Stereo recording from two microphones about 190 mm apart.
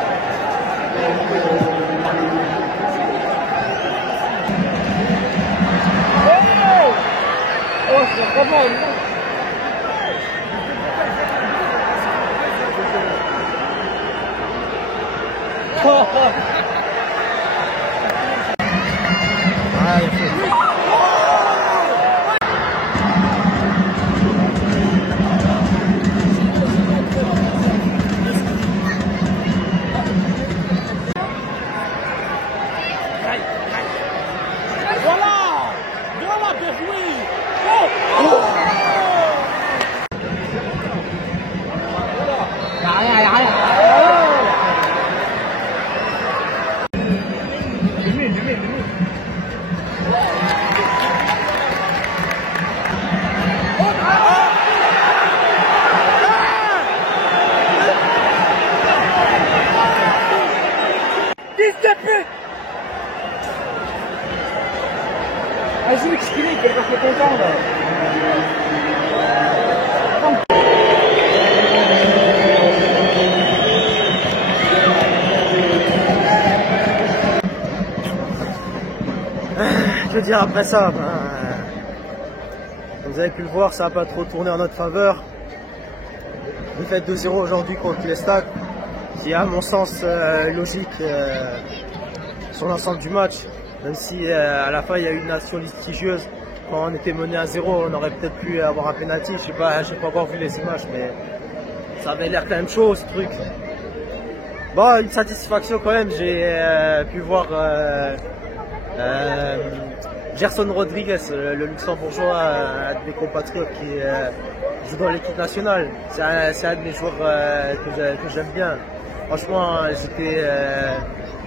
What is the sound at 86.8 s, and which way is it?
A man's voice, 20° right (ahead or behind).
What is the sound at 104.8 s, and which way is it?
A man's voice, 15° right (ahead or behind).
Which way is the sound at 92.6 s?
15° right (ahead or behind).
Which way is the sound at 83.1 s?
10° right (ahead or behind).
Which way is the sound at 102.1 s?
10° right (ahead or behind).